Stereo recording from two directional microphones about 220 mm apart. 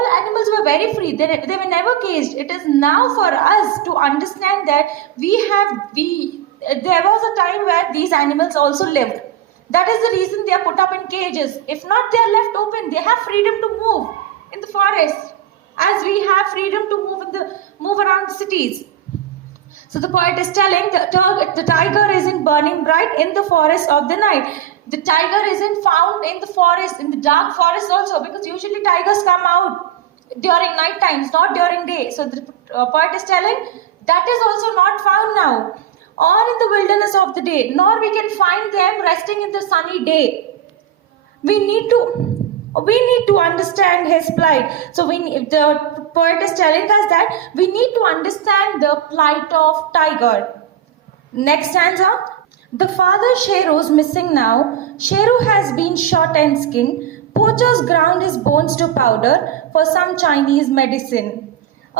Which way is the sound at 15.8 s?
40° left (ahead or behind).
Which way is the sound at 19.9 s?
40° left (ahead or behind).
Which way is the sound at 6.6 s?
40° left (ahead or behind).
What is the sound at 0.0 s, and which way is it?
A woman's voice, 40° left (ahead or behind).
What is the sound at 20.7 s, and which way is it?
A woman's voice, 35° left (ahead or behind).